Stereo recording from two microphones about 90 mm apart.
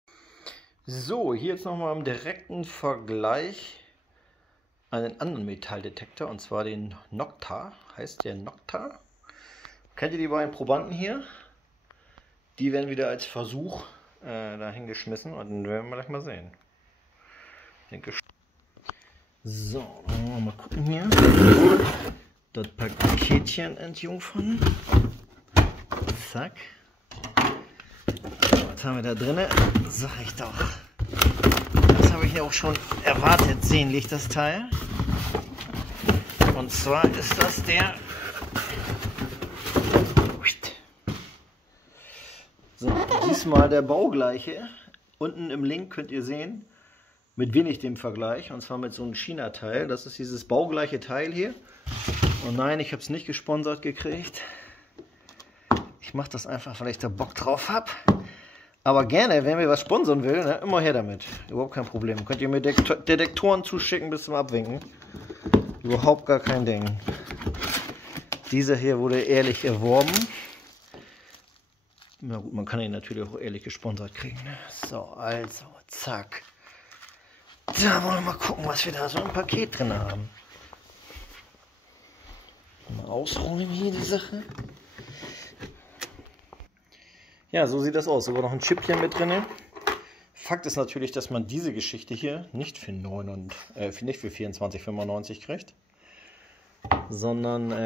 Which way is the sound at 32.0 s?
Centre (ahead or behind).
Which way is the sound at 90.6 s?
10° right (ahead or behind).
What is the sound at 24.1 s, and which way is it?
Speech, 10° right (ahead or behind).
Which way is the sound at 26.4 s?
10° right (ahead or behind).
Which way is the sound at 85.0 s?
40° left (ahead or behind).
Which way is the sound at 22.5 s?
20° left (ahead or behind).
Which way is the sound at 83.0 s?
90° left.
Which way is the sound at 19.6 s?
20° left (ahead or behind).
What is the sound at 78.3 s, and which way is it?
Speech, 10° left (ahead or behind).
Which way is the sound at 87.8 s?
40° right (ahead or behind).